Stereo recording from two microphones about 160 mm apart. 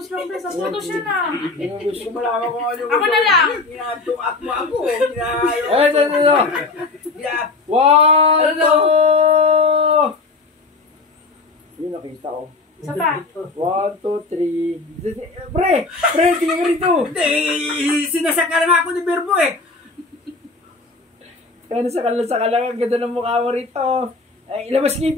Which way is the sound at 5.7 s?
40° right (ahead or behind).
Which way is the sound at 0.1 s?
Centre (ahead or behind).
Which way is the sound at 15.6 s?
40° right (ahead or behind).